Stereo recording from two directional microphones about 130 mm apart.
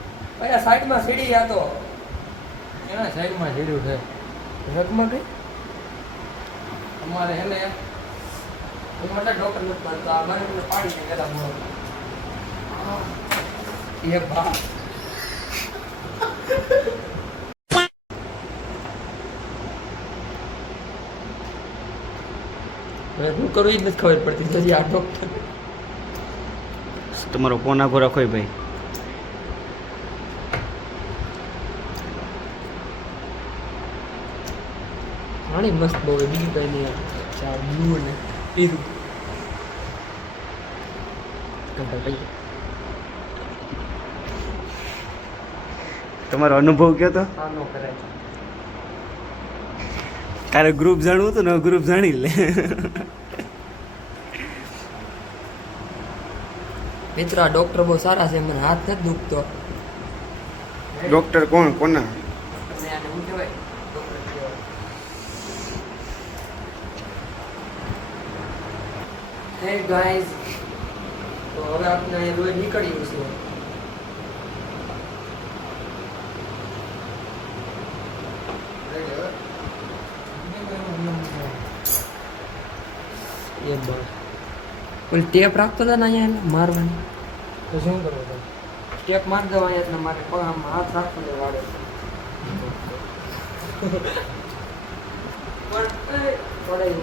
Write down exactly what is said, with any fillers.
ભાઈ આ સાઈડમાં સીડી આ તો એના સાઈડમાં સીડ્યું છે રગમાં ગઈ અમારે એને મોટા ડોક્ટર નથી બનતા અમારે મને પાડી કે કદા મોર એ બા હું કરું જ નથી ખબર પડતી હજી આ ડોક્ટર તમારો ફોન આખો રાખો ભાઈ પાણી મસ્ત બહુ બીજી કઈ નહીં ચા બ્લુ ને પીરું તમારો અનુભવ કયો તો હા નો કરાય તારે ગ્રુપ જાણવું હતું ને ગ્રુપ જાણી લે મિત્રો આ ડોક્ટર બહુ સારા છે મને હાથ નથી દુખતો ડોક્ટર કોણ કોના હે ગાઈઝ તો હવે આપણે રોજ નીકળ્યું છે એ બસ ઓલી ટેપ રાખતો હતા ને અહીંયા મારવાની તો શું કરવું હતું ટેપ મારી દેવા અહીંયા એટલે મારે આમ હાથ રાખતો ને વાળે પણ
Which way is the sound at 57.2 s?
70° left (ahead or behind).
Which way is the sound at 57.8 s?
85° left.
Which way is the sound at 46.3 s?
10° left (ahead or behind).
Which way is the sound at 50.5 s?
5° left (ahead or behind).